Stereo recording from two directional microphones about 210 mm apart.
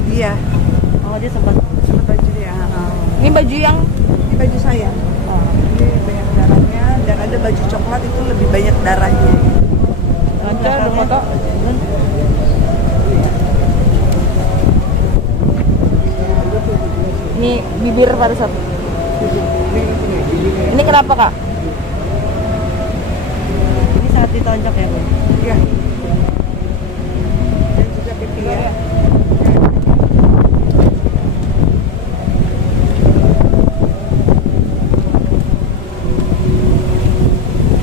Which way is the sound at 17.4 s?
20° right (ahead or behind).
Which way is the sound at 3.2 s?
30° right (ahead or behind).